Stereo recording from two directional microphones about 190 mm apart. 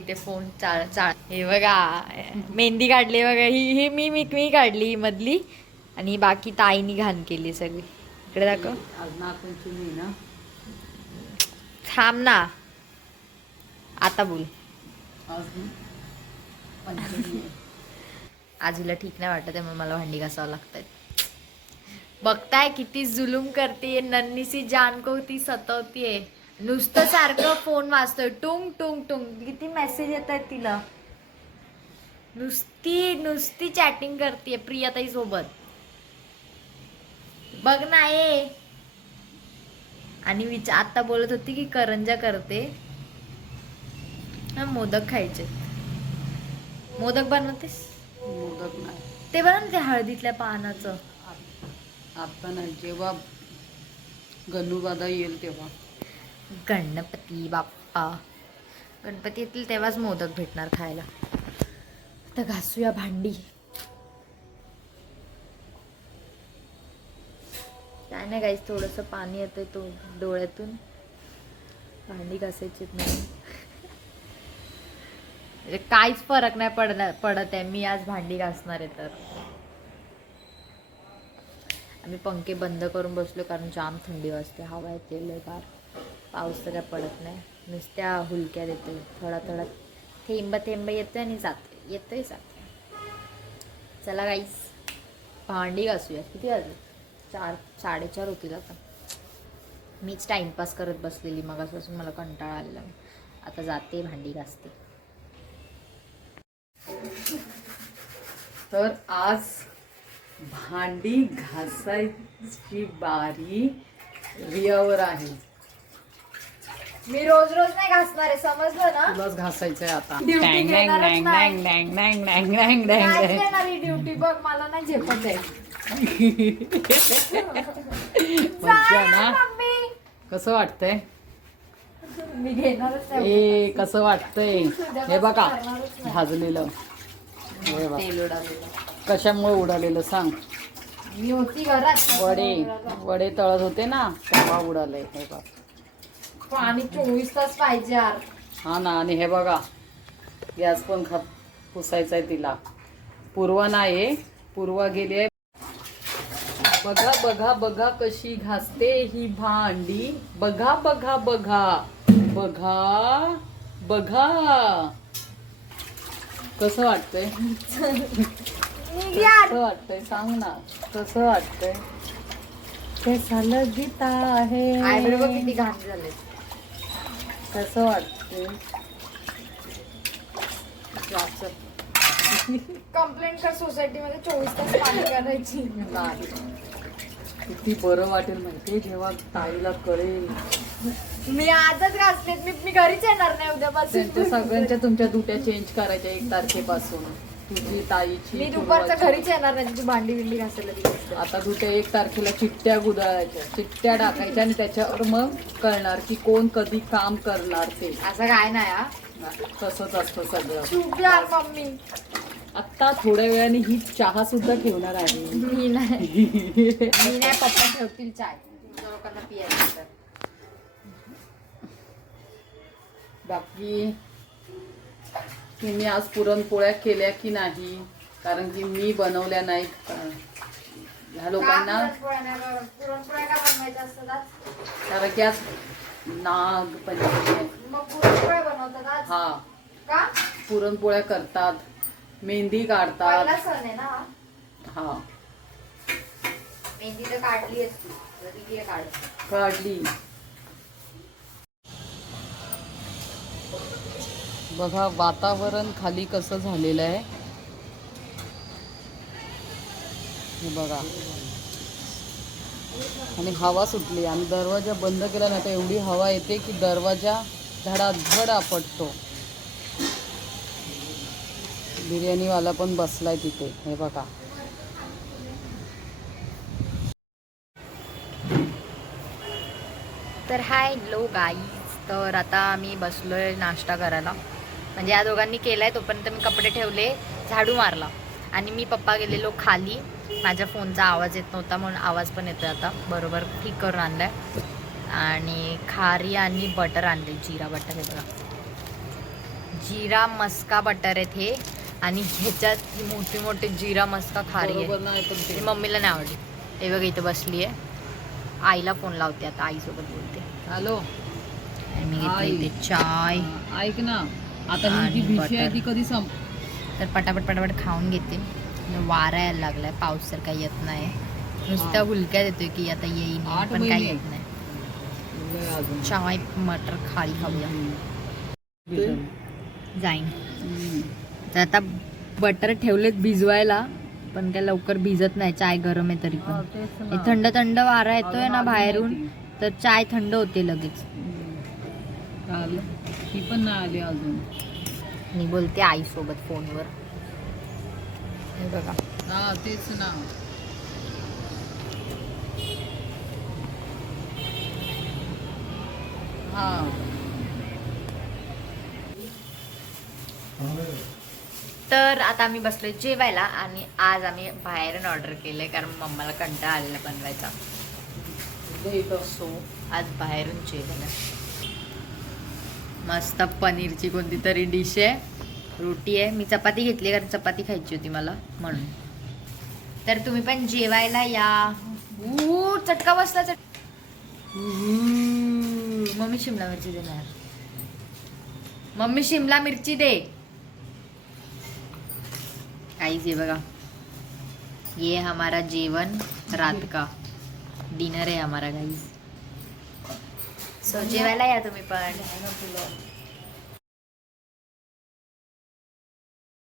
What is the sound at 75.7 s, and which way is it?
A woman's voice, centre (ahead or behind).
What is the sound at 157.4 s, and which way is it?
A woman's voice, 20° left (ahead or behind).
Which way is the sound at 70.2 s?
Centre (ahead or behind).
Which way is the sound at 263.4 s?
5° left (ahead or behind).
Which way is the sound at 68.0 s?
Centre (ahead or behind).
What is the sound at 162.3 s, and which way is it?
Speech, 25° right (ahead or behind).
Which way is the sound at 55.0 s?
20° left (ahead or behind).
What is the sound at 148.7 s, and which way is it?
Speech, 5° right (ahead or behind).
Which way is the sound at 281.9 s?
5° left (ahead or behind).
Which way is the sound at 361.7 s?
5° left (ahead or behind).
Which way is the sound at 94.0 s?
5° right (ahead or behind).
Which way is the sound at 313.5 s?
5° left (ahead or behind).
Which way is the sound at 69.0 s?
Centre (ahead or behind).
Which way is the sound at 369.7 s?
Centre (ahead or behind).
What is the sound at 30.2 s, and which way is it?
A woman's voice, centre (ahead or behind).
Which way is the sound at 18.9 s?
15° right (ahead or behind).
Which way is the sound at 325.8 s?
Centre (ahead or behind).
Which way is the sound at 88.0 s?
5° right (ahead or behind).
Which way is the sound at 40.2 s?
15° right (ahead or behind).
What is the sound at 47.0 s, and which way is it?
Speech, 10° right (ahead or behind).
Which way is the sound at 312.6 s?
5° right (ahead or behind).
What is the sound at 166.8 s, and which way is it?
Speech, 25° left (ahead or behind).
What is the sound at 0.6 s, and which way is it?
A woman's voice, 5° left (ahead or behind).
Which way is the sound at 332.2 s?
Centre (ahead or behind).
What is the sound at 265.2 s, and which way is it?
Speech, 10° left (ahead or behind).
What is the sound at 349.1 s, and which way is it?
Speech, 65° left (ahead or behind).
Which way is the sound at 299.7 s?
10° left (ahead or behind).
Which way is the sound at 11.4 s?
Centre (ahead or behind).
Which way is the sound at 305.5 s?
Centre (ahead or behind).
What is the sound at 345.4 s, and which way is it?
Speech, 10° right (ahead or behind).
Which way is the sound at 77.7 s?
5° left (ahead or behind).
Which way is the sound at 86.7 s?
5° right (ahead or behind).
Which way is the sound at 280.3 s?
Centre (ahead or behind).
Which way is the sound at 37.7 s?
20° right (ahead or behind).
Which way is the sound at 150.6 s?
10° right (ahead or behind).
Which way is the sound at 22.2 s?
5° left (ahead or behind).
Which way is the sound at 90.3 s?
5° right (ahead or behind).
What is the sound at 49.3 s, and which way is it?
A woman's voice, 10° right (ahead or behind).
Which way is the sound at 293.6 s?
5° left (ahead or behind).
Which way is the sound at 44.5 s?
5° right (ahead or behind).